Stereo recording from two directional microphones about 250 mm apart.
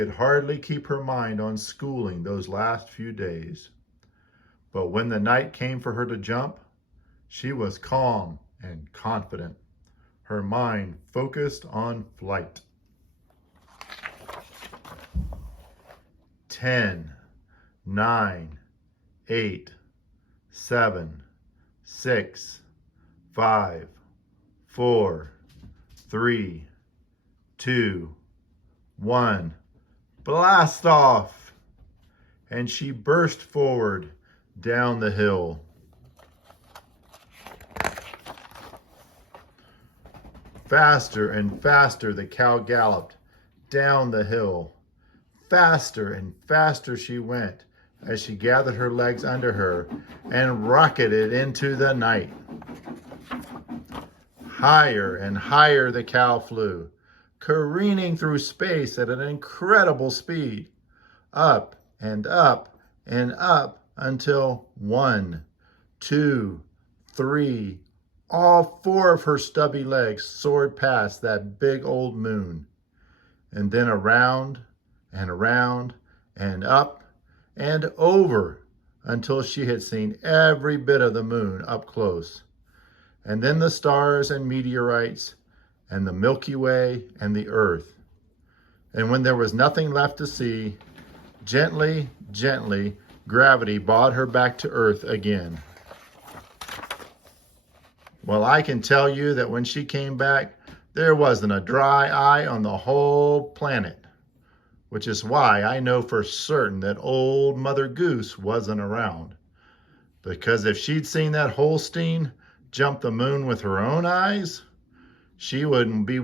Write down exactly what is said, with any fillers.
could hardly keep her mind on schooling those last few days. But when the night came for her to jump, she was calm and confident, her mind focused on flight. Ten, nine, eight, seven, six, five, four, three, two, one. Blast off! And she burst forward down the hill. Faster and faster the cow galloped down the hill. Faster and faster she went as she gathered her legs under her and rocketed into the night. Higher and higher the cow flew, careening through space at an incredible speed, up and up and up until one, two, three, all four of her stubby legs soared past that big old moon, and then around and around and up and over until she had seen every bit of the moon up close, and then the stars and meteorites and the Milky Way and the earth. And when there was nothing left to see, gently, gently, gravity brought her back to earth again. Well, I can tell you that when she came back, there wasn't a dry eye on the whole planet, which is why I know for certain that old Mother Goose wasn't around. Because if she'd seen that Holstein jump the moon with her own eyes, she wouldn't be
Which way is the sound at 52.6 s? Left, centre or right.
Centre.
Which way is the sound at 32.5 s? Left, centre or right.
Centre.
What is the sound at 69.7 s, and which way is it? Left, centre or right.
Speech, centre.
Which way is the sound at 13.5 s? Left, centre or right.
Centre.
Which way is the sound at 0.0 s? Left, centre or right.
Centre.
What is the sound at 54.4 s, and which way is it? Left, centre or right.
Speech, centre.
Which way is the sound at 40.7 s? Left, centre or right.
Centre.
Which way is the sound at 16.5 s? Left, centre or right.
Centre.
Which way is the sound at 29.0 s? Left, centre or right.
Centre.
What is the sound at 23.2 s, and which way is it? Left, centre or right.
Speech, centre.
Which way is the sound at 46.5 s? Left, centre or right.
Centre.